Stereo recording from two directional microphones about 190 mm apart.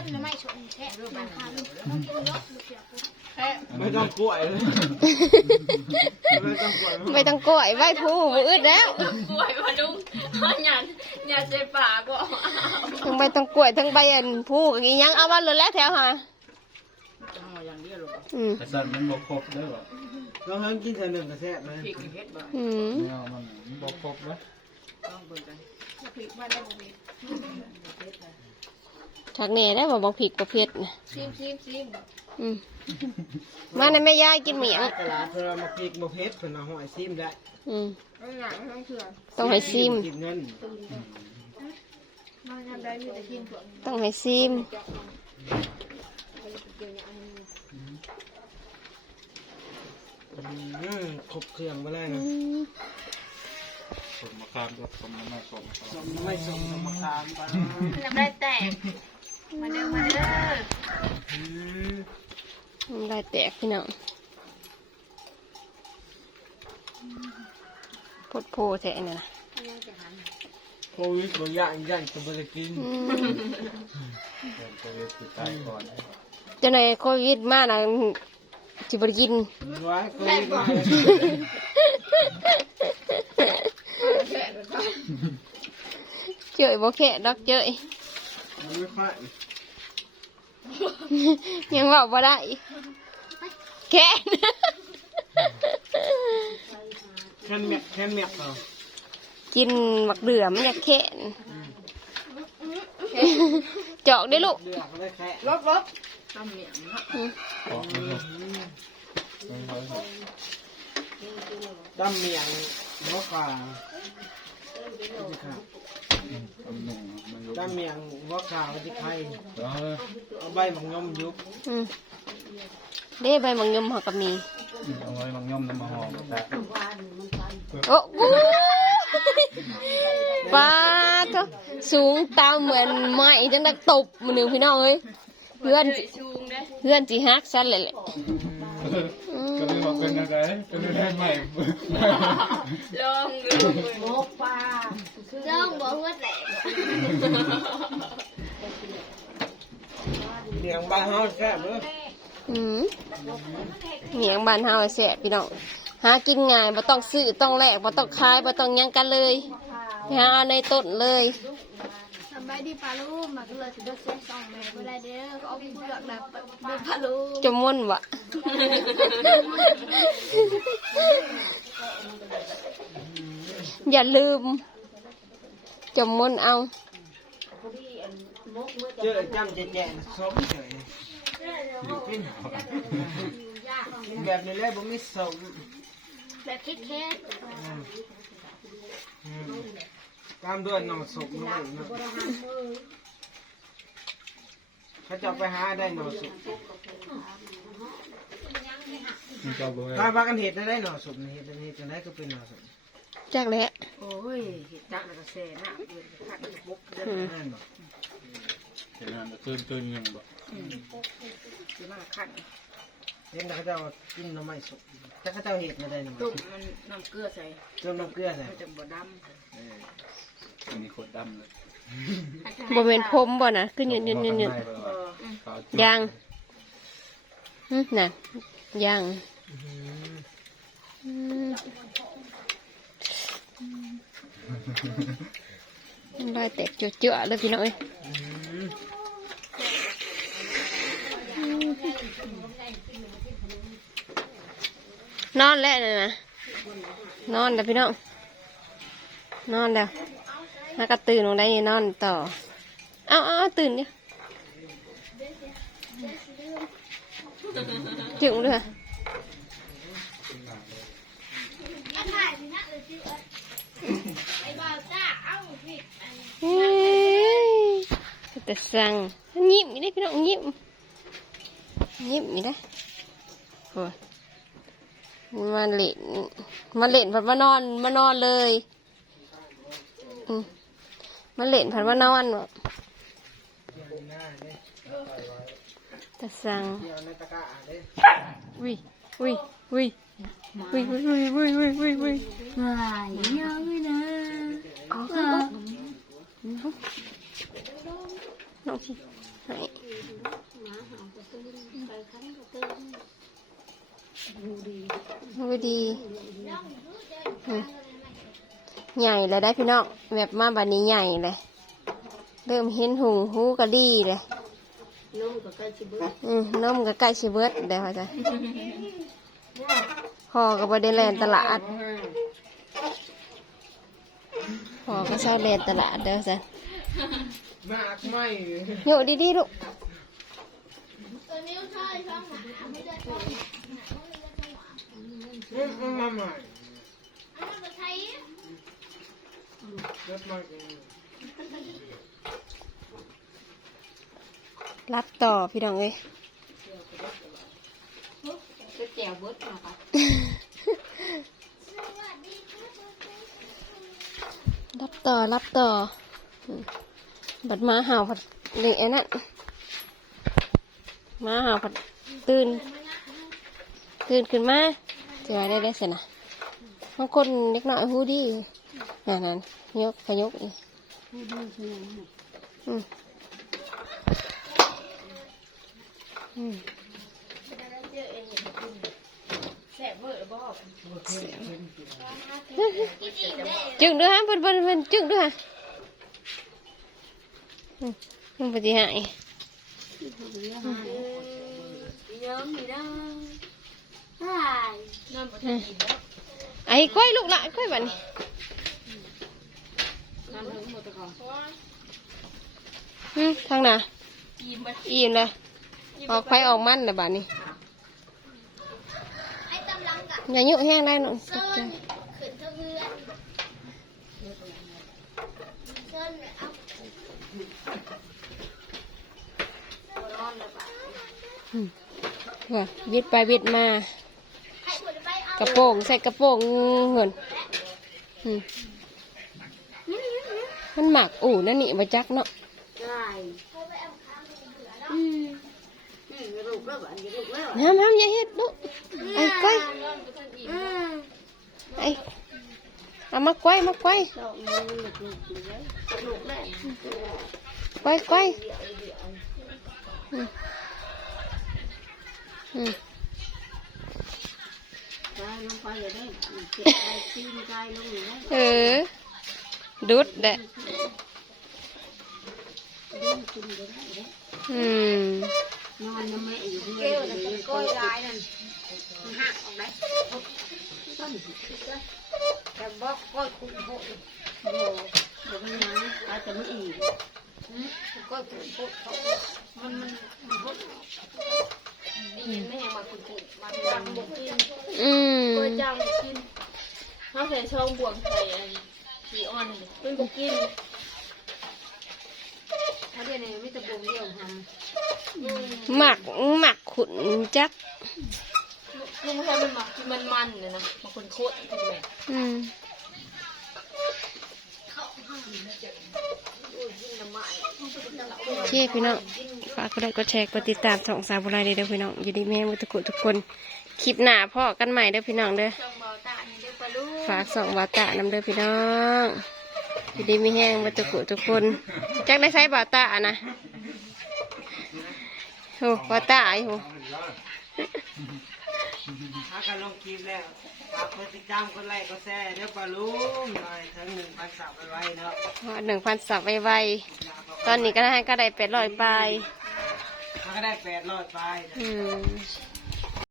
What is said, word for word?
ไม่ชนแค่ต้องกินเยอะแค่ไม่ต้องกล้วยไม่ต้องกล้วยไหว้ผู้อึดแล้วกล้วยมาลุงหยาดหยาดเจ็บปากก็ทั้งใบต้องกล้วยทั้งใบอันผู้กี่ยังเอามาเลยแล้วแถวฮะอืมแต่สันมันบกครบได้หรอเราเพิ่งกินแค่หนึ่งกระแทกนะอืมมันบกครบนะถักเน่ได้บ่บอกผิดบ่เผ็ดนะซิมซิมซิมอืมมาในแม่ยายกินเหมียงกระลาเธอมาพริกบ่เผ็ดเพิ่นเอาหอยซิมได้อืมต้องให้ซิมต้องให้ซิมครบเครื่องไปเลยนะสมมะขามกับสมมะไม่สมสมไม่สมสมมะขามไปทำได้แตกมาเด้อมาเด้อทำได้แตกพี่น้องพดโพแท้เนี่ยนะโควิดบางอย่างย่างจะไม่ได้กินโควิดติดตายก่อนจะในโควิดมากนะจิบกินว้ายโควิดมาเจยบ่แค่ดอกเจยไม่ค่อยยังบอกว่าได้แค่แค่เมียแค่เมียเหรอกินหมักเดือมันอยากแค่จอกได้ลูกลบลบทำเมียดำเมียงนกกาดำเมียงนกกาที่ไข่เอาใบมังยมยุบเด้ใบมังยมหักกับมีเอาใบมังยมน้ำมันหอมโอ้โหป้าก็สูงตามเหมือนไม้จังดักตบมันหนึ่งพี่น้องเอ้ยเพื่อนเพื่อนจีฮักสั้นเลยแหละก็เลยบอกเป็นอะไรก็เลยได้ใหม่ลองดูโมกปลาลองบอกว่าแหละเหนียงบานเฮาแซ่บเลยเหนียงบานเฮาแซ่บพี่น้องหากินง่ายบ่ต้องซื้อต้องแลกบ่ต้องขายบ่ต้องยังกันเลยหาในต้นเลยสบายดีปลาลูกมาก็เลยจะได้เซ็ตสองแม่ก็ได้เด้อก็เอาไปเลือกแบบปลาลูกจะม่วนวะอย่าลืมจะม่วนเอาเจอจำจะแจกส้มเฉยแบบนี้เลยผมไม่ส้มแบบคิดแค่ตามด้วยหน่อสุกน้อยนะเขาจะไปหาได้หน่อสุกถ้าว่ากันเห็ดได้หน่อสุกเห็ดเห็ดจะได้ก็เป็นหน่อสุกจักเลยโอ้ยเห็ดจักแล้วก็เซ่หน้าเดือดขัดบุกเดือดแน่นบ่เห็ดนั่นตื่นตื่นยังบ่คือมันขัดเห็นเขาจะกินหน่อไม้สุกแต่เขาจะเห็ดไม่ได้หน่อไม้สุกมันน้ำเกลือใส่ต้มน้ำเกลือใส่จะบ่ดำอันนี้โคตรดำเลยบริเวณพรมบ่นะขึ้นยืนยืนยืนยืนยางน่ะยางได้แตกเจือๆเลยพี่น้องเอ้ยนอนแล้วนะนอนแล้วพี่น้องนอนแล้วถ้าก็ตื่นลงได้นอนต่อเอาเอาตื่นดิจุ่มด้วยแต่สั่งยิ้มนี่ได้พี่น้องยิ้มยิ้มนี่ได้โอ้ มาเล่นมาเล่นผัดมานอนมานอนเลยมาเล่นผัดมานอนแบบตะสังวิวิวิวิวิวิวิวิวิวิมาอย่างนี้นะน้องสิให้ดูดีใหญ่เลยได้พี่น้องแบบมาบัดนี้ใหญ่เลยเริ่มเห็นหุงหูกระดีเลยนมกับไก่ชิเบิร์ดอืมนมกับไก่ชิเบิร์ดเดี๋ยวจ้ะพ่อกับประเด็นแลนตลาดพ่อก็ชอบแลนตลาดเดี๋ยวจ้ะมากไม่โยดีดีลูกตัวนิ้วใช่ช่องหนาไม่ได้ช่องหนามาใหม่อันนั้นก็ใช้รับต่อพี่น้องเอ้ยจะแจวเบิร์ดมาครับรับต่อรับต่อบัดมาห่าวผัดนี่ไอ้นั่นมาห่าวผัดตื่นตื่นขึ้นมาเจอได้ได้สินะบางคนเล็กน้อยหูดีนั่นนั่นยกขยกอีกอืมอืมจึงด้วยฮะเพิ่นเพิ่นเพิ่นจึงด้วยฮะมันปฏิหารไอ้ก้อยลูกละก้อยแบบนี้อืมทางไหนอิ่มเลยออกไฟออกมันเลยแบบนี้อย่ายุ่งแห้งได้หน่อยว่าวิดไปวิดมากระโปรงใส่กระโปรงเงินมันหมักอู่นั่นนี่มาจักเนาะน้ำน้ำอย่าเฮ็ดลูกไอ้ก้อยไอ้เอามาก้อยมาก้อยก้อยก้อยอืมเออดุดเด็ดอืมนอนน้ำแม่อยู่ที่นี่ก้อยลายนั่นหักออกได้แต่บอกก้อยคุ้มโหดโอ้โหเดี๋ยวมันยังอาจจะไม่อีกก้อยคุ้มโหดมันมันมันโหดดีไม่ยังมาคุ้มโหดมาจังบุกกินอืมก้อยจังกินเขาใส่ช่องบวงใส่สีอ่อนเป็นบุกกินถ้าเดี๋ยวนี้ไม่จะบวงเดียวทำหมักหมักขุ่นจักลุงไม่ใช่มันหมักที่มันมันเลยนะมันคนโคตรเป็นแบบอืมโอเคพี่น้องฝากกดไลค์กดแชร์กดติดตามช่องสาวบุไรเด้อพี่น้องอยู่ดีแม่มุตะกุทุกคนคลิปหน้าพ่อกันใหม่เด้อพี่น้องเด้อฝากส่องบาตะนำเด้อพี่น้องอยู่ดีมีแห้งมุตะกุทุกคนจักได้ใช้บาตะนะโอ้บาตะไอ้โหถ้าการลงคลิปแล้วฝากกดติดตามกดไลค์กดแชร์เด้อปลาลุงหน่อยถึงหนึ่งพันสับไว้เนาะหนึ่งพันสับไวๆตอนนี้ก็ได้ก็ได้แปดร้อยปลายก็ได้แปดร้อยปลายอืม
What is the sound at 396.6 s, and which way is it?
Speech, 10° left (ahead or behind).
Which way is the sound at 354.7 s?
25° left (ahead or behind).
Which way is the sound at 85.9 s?
15° left (ahead or behind).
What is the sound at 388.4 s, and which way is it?
Speech, 10° left (ahead or behind).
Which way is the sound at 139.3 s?
15° left (ahead or behind).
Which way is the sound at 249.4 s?
10° left (ahead or behind).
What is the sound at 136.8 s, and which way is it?
A woman's voice, 30° left (ahead or behind).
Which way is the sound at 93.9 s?
10° left (ahead or behind).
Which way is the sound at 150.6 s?
15° left (ahead or behind).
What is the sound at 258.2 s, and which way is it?
Speech, 15° left (ahead or behind).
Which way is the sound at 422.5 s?
20° left (ahead or behind).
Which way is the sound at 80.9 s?
15° left (ahead or behind).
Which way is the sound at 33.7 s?
15° left (ahead or behind).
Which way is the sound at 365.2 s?
20° left (ahead or behind).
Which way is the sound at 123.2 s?
5° left (ahead or behind).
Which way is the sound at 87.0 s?
15° left (ahead or behind).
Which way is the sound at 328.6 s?
15° left (ahead or behind).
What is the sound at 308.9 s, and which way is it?
A woman's voice, 15° left (ahead or behind).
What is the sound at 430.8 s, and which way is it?
Speech, 20° left (ahead or behind).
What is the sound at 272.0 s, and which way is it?
Speech, 15° left (ahead or behind).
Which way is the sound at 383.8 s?
10° left (ahead or behind).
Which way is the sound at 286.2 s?
10° left (ahead or behind).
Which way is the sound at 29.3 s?
25° left (ahead or behind).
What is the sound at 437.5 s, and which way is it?
Speech, 30° left (ahead or behind).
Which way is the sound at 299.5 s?
10° left (ahead or behind).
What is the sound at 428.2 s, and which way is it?
Speech, 25° left (ahead or behind).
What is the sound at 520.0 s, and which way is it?
A woman's voice, 15° left (ahead or behind).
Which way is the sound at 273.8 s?
5° left (ahead or behind).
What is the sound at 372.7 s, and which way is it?
Speech, 15° left (ahead or behind).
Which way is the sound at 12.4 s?
15° left (ahead or behind).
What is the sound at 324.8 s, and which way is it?
Speech, 30° left (ahead or behind).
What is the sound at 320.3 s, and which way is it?
A woman's voice, 15° left (ahead or behind).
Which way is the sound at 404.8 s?
10° left (ahead or behind).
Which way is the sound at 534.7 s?
Centre (ahead or behind).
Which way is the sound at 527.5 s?
5° left (ahead or behind).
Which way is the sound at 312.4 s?
15° left (ahead or behind).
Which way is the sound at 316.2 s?
15° left (ahead or behind).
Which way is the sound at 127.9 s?
15° left (ahead or behind).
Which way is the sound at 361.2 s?
10° left (ahead or behind).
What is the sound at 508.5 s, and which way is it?
A woman's voice, 15° left (ahead or behind).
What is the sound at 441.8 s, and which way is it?
Speech, 15° left (ahead or behind).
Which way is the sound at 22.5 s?
5° left (ahead or behind).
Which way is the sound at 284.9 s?
50° left (ahead or behind).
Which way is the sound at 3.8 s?
30° left (ahead or behind).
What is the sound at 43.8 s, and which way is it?
A woman's voice, 10° left (ahead or behind).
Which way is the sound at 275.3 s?
20° left (ahead or behind).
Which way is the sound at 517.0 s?
15° left (ahead or behind).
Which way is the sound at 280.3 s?
20° left (ahead or behind).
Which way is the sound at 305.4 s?
15° left (ahead or behind).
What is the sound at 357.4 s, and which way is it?
Speech, 30° left (ahead or behind).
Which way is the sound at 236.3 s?
25° left (ahead or behind).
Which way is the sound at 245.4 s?
Centre (ahead or behind).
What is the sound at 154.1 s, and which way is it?
A woman's voice, 10° left (ahead or behind).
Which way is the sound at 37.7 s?
20° left (ahead or behind).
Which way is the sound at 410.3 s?
20° left (ahead or behind).